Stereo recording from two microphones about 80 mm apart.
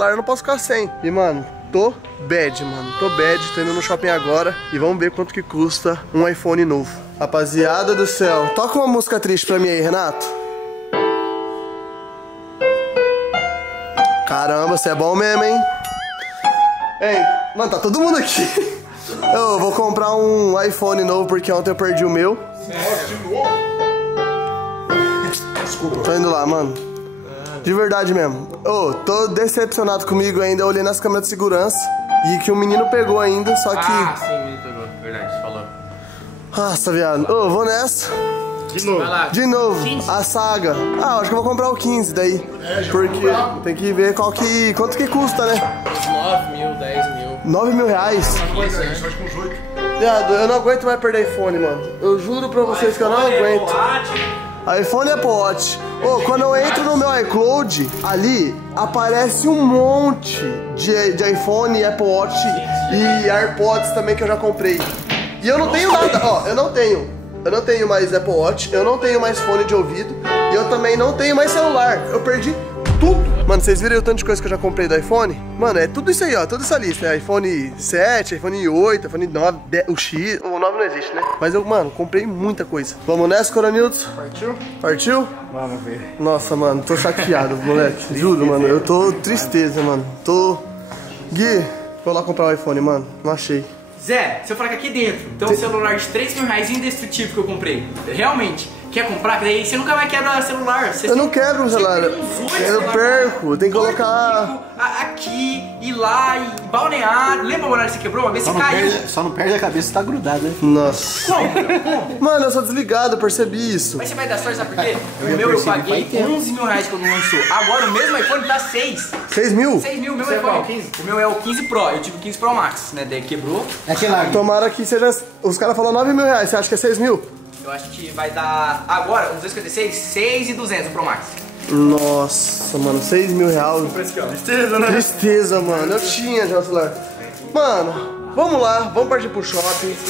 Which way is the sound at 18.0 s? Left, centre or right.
Centre.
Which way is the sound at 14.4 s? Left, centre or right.
Right.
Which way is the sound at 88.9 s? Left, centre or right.
Right.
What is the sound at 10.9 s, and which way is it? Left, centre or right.
Music, centre.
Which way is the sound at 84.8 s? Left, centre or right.
Right.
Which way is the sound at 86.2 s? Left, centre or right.
Right.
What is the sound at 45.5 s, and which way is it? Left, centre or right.
Speech, centre.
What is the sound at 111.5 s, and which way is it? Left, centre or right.
Speech, right.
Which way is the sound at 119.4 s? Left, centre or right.
Right.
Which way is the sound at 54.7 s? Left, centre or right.
Left.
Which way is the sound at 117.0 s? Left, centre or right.
Right.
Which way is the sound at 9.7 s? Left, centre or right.
Left.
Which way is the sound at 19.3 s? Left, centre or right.
Left.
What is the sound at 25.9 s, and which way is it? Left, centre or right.
Speech, left.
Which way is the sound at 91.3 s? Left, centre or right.
Right.